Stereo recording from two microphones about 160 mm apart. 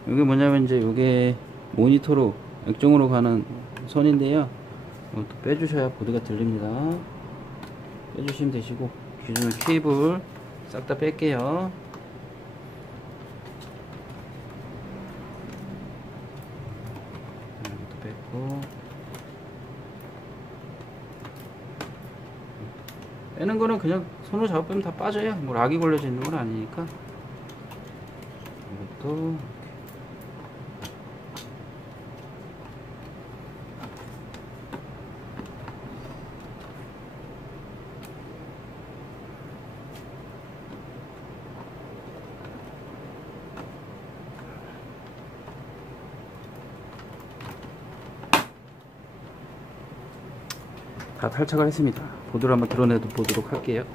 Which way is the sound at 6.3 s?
35° left (ahead or behind).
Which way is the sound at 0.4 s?
10° right (ahead or behind).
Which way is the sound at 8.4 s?
35° left (ahead or behind).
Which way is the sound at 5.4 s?
20° left (ahead or behind).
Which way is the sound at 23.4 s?
Centre (ahead or behind).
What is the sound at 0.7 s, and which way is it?
Speech, 30° right (ahead or behind).